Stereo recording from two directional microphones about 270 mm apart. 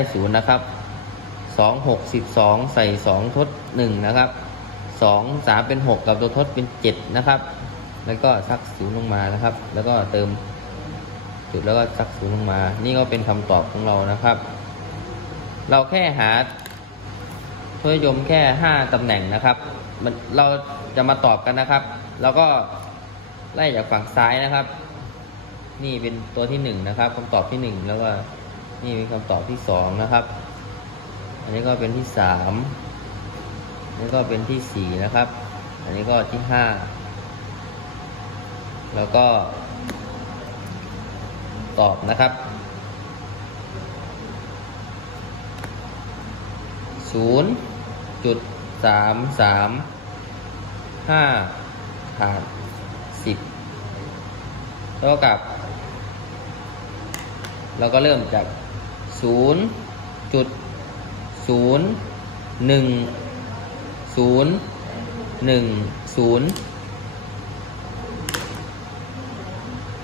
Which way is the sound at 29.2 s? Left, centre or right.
Left.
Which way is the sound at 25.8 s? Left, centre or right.
Left.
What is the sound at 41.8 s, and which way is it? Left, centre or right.
A man's voice, left.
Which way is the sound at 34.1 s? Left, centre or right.
Left.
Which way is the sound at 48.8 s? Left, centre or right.
Left.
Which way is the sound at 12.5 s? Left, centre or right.
Left.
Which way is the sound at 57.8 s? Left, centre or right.
Left.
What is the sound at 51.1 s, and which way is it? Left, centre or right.
Speech, left.